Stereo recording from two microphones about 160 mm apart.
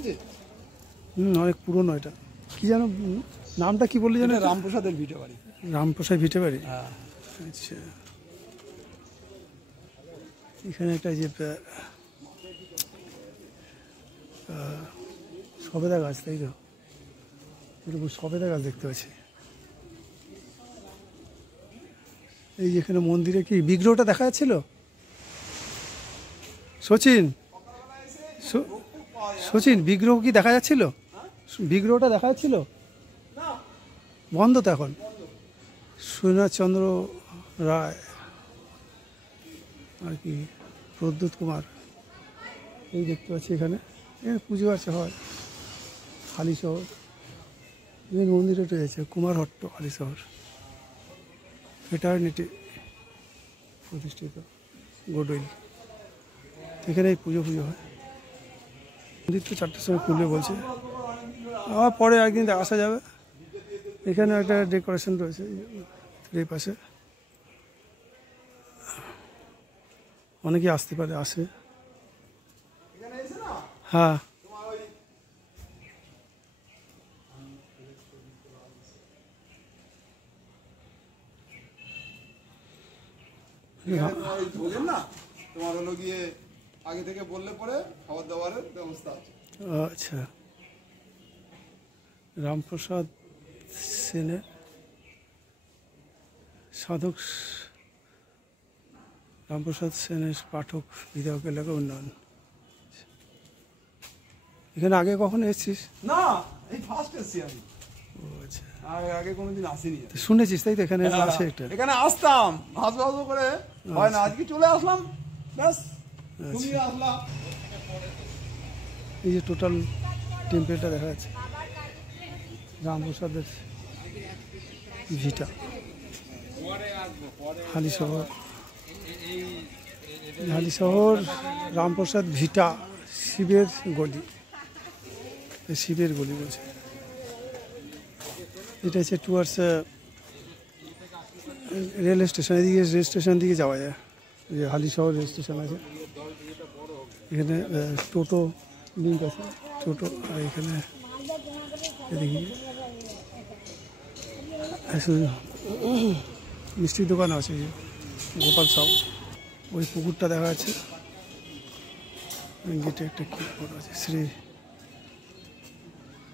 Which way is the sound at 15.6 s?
20° right (ahead or behind).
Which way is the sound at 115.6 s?
50° right (ahead or behind).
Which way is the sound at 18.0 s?
35° right (ahead or behind).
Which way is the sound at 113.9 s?
20° right (ahead or behind).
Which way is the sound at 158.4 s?
10° left (ahead or behind).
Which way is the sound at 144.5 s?
20° right (ahead or behind).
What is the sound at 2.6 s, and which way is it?
Speech, 25° right (ahead or behind).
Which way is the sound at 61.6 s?
5° left (ahead or behind).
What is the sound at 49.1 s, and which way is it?
A man's voice, centre (ahead or behind).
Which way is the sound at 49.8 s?
5° right (ahead or behind).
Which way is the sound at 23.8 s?
Centre (ahead or behind).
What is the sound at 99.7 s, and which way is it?
A man's voice, 10° right (ahead or behind).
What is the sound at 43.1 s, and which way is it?
Speech, 35° right (ahead or behind).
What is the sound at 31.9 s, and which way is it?
Speech, 35° right (ahead or behind).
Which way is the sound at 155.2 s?
40° right (ahead or behind).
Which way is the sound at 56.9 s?
5° left (ahead or behind).